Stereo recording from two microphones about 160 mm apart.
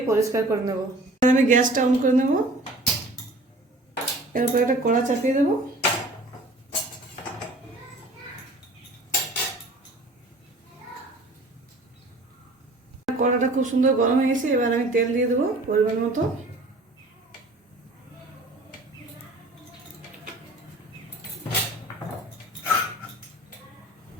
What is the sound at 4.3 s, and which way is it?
Speech, 60° right (ahead or behind).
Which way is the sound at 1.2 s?
50° right (ahead or behind).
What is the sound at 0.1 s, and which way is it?
Speech, 20° right (ahead or behind).